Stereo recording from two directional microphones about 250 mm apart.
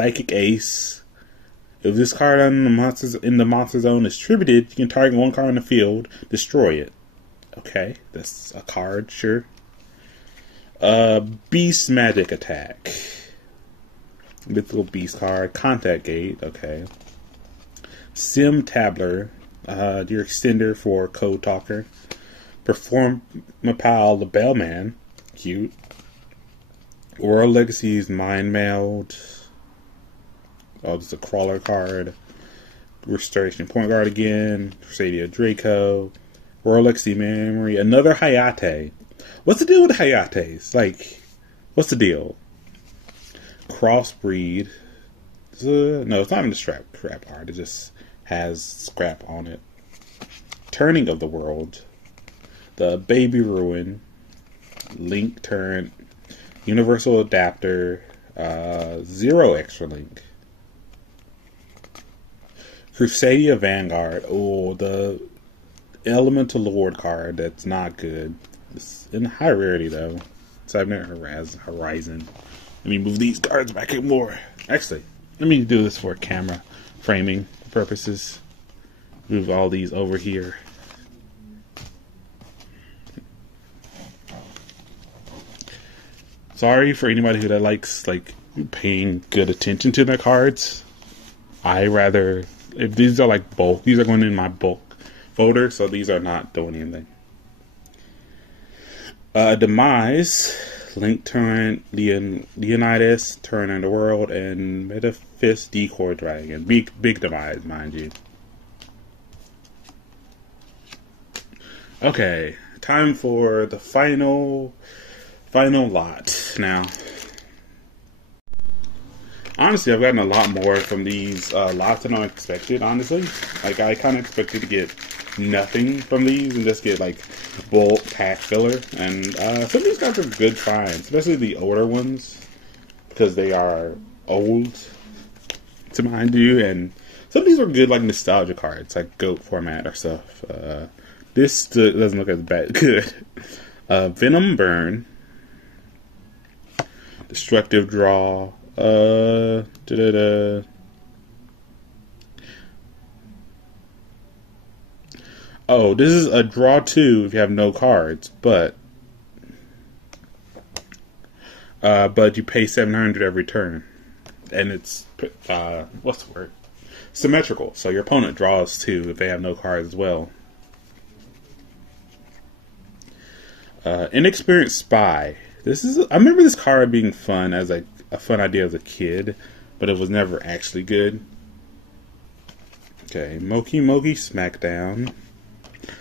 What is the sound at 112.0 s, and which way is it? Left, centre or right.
Speech, left.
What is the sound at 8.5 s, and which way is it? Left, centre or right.
Speech, left.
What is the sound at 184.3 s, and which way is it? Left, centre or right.
Speech, left.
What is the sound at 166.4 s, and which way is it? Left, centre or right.
Speech, left.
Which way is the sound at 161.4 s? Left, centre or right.
Left.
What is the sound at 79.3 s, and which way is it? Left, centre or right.
Speech, left.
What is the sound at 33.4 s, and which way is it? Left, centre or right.
Speech, left.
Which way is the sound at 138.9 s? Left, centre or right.
Left.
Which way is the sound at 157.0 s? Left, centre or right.
Left.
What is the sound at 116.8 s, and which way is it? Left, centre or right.
Crumpling, left.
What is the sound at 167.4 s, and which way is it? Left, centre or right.
Speech, left.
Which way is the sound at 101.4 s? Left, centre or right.
Left.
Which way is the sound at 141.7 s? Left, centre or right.
Left.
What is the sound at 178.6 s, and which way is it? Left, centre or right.
Speech, left.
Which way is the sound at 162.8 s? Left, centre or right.
Left.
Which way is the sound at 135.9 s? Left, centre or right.
Left.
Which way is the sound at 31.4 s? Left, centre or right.
Left.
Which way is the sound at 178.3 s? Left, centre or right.
Left.